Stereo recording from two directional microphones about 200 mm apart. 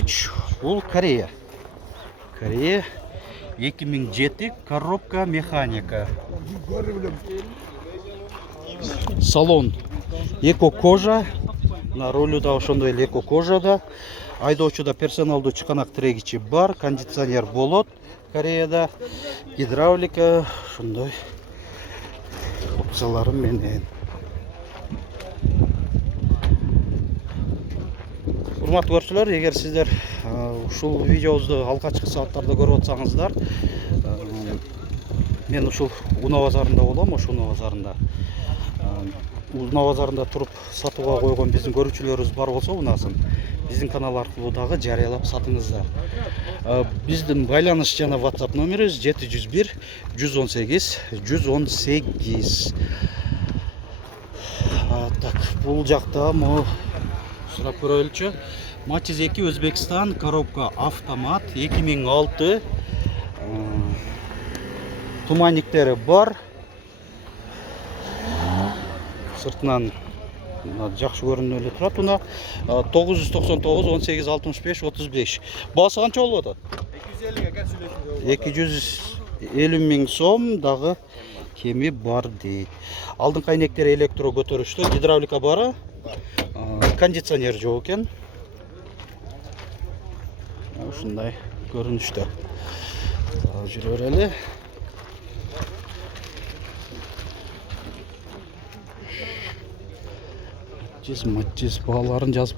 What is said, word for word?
Ол Корея. Корея. екі мың жеті коробка механика. Салон. Эко кожа. На рулю да ошондой эле эко кожада. Айдоочуда персоналдуу чыканак тирегичи бар. Кондиционер болот. Кореяда. Гидравлика. Ошондой опциялары менен. Урматтуу көрүүчүлөр, эгер сиздер ушул видеобузду алгачкы сааттарда көрүп атсаңыздар, мен ушул Уна базарында болом, ошол Уна базарында. Уна базарында туруп сатууга койгон биздин көрүүчүлөрүбүз бар болсо, унасын биздин канал аркылуу дагы жарыялап сатыңыздар. Биздин байланыш жана WhatsApp номерибиз жети жүз бир жүз он сегиз жүз он сегиз. Так, бул жакта мо сурап көрөлүчү. Матиз эки Өзбекстан, коробка автомат, эки миң алты. Туманниктери бар. Сыртынан жакшы көрүнүп эле турат. Уна тогуз жүз токсон тогуз он сегиз алтымыш беш отуз беш. Баасы канча болуп атат? эки жүз элүү миң сом дагы кеми бар дейт. Алдыңкы айнектери электро көтөрүштү, гидравлика бары. Кондиционер жок экен. Ушундай көрүнүштө. Жүрө берели. Матиз, матиз бааларын жазып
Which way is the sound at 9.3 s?
35° left (ahead or behind).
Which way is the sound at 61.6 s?
25° left (ahead or behind).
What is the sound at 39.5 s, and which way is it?
Speech, 10° left (ahead or behind).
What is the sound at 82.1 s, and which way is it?
Speech, 10° left (ahead or behind).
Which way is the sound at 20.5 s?
10° left (ahead or behind).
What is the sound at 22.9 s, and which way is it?
Speech, 15° left (ahead or behind).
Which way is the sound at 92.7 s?
25° left (ahead or behind).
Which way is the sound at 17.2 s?
10° left (ahead or behind).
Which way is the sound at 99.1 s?
25° left (ahead or behind).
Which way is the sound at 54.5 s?
20° left (ahead or behind).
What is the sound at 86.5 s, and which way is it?
Speech, 50° left (ahead or behind).